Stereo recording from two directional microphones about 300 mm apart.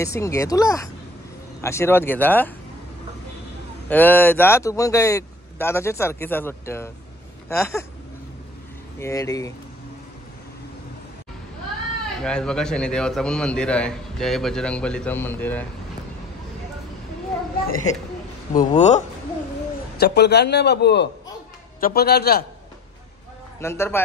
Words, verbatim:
blessing घे तुला आशीर्वाद घे जा जा तू पण काय दादाचे सारखीच आज वाटतं येडी गाइस बघा शनिदेवाचं पण मंदिर आहे जय बजरंगबलीचं मंदिर आहे बुबू चप्पल काढ ना बाबू चप्पल काढ जा नंतर पाय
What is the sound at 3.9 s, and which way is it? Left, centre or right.
Speech, centre.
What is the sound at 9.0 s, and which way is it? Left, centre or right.
Speech, centre.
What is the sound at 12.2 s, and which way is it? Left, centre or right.
A man's voice, centre.